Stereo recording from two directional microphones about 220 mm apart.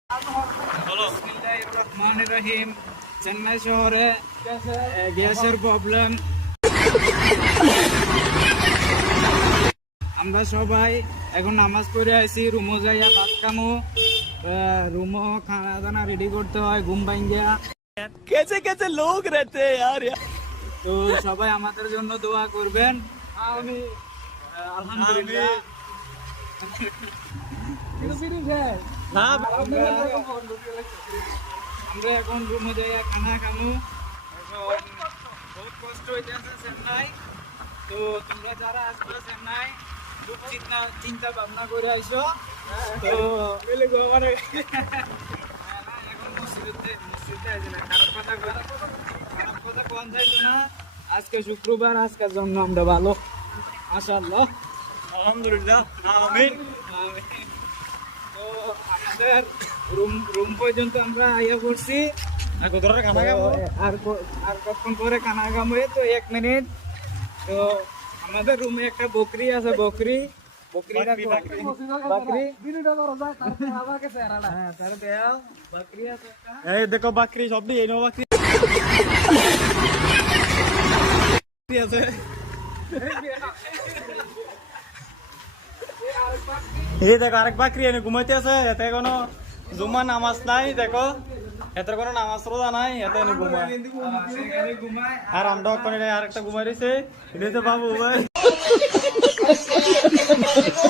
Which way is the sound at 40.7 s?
20° right (ahead or behind).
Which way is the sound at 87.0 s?
15° left (ahead or behind).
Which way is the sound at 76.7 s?
15° right (ahead or behind).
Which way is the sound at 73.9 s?
40° left (ahead or behind).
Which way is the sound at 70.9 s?
40° right (ahead or behind).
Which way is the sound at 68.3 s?
40° right (ahead or behind).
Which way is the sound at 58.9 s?
35° right (ahead or behind).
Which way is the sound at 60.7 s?
25° right (ahead or behind).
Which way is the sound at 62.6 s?
50° right (ahead or behind).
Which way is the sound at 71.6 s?
20° right (ahead or behind).